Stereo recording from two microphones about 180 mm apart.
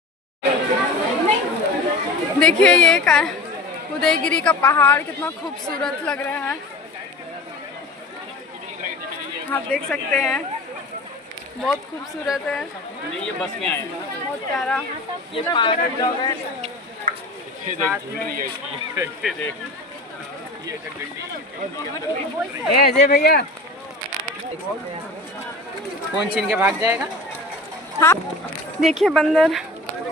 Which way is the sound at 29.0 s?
Centre (ahead or behind).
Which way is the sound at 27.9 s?
15° left (ahead or behind).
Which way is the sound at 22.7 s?
60° left (ahead or behind).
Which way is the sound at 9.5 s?
5° left (ahead or behind).